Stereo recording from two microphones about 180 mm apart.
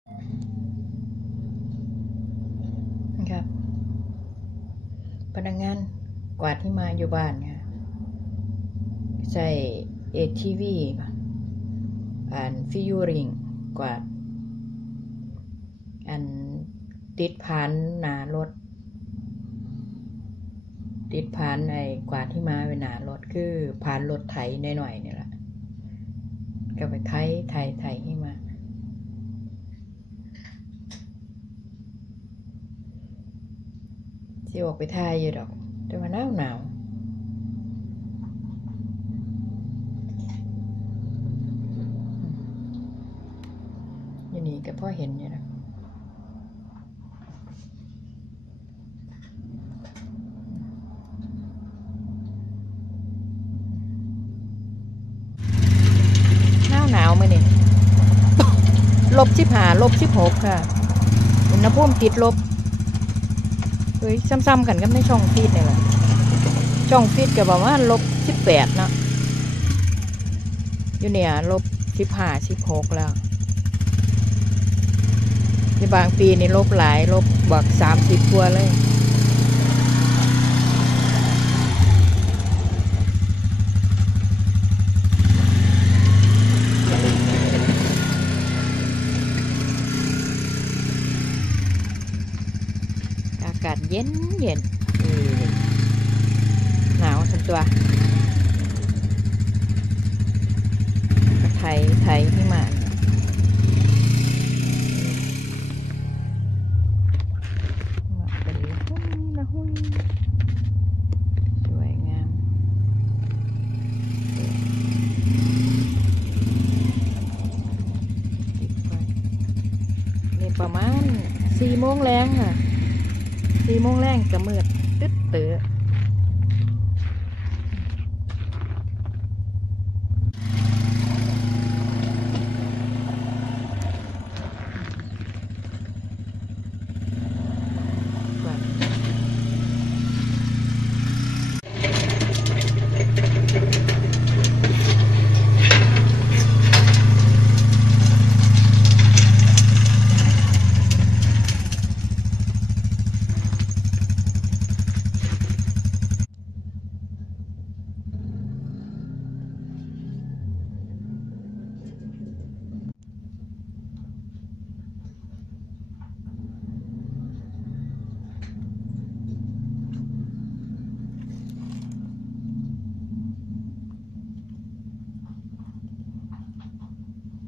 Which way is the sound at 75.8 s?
10° right (ahead or behind).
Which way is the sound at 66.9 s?
10° right (ahead or behind).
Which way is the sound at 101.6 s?
10° right (ahead or behind).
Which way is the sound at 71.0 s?
10° right (ahead or behind).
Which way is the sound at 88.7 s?
10° left (ahead or behind).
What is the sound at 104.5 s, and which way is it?
Music, 50° left (ahead or behind).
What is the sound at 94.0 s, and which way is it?
Speech, 5° left (ahead or behind).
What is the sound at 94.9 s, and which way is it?
Vehicle, 5° left (ahead or behind).